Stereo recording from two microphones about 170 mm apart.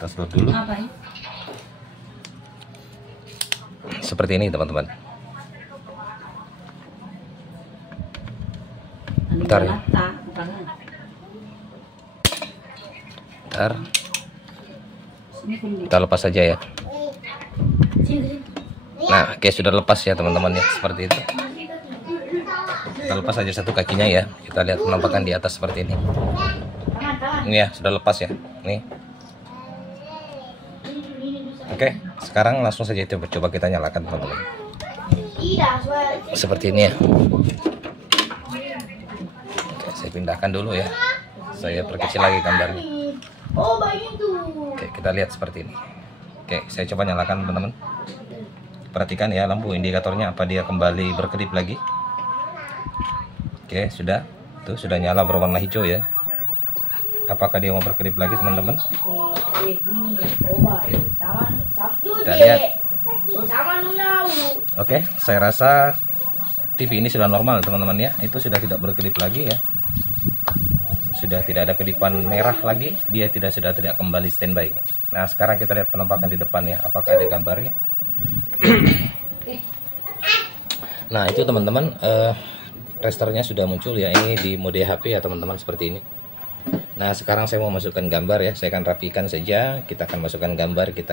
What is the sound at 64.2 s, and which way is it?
A child's voice, 15° left (ahead or behind).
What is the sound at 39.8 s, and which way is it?
Dishes, 25° right (ahead or behind).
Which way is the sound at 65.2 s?
5° left (ahead or behind).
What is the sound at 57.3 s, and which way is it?
Speech, 5° left (ahead or behind).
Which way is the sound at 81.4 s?
25° left (ahead or behind).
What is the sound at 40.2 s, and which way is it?
Speech, 10° right (ahead or behind).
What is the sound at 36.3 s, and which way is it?
Speech, 40° right (ahead or behind).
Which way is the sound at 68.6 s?
20° left (ahead or behind).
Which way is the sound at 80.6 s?
15° left (ahead or behind).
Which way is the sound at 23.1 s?
5° right (ahead or behind).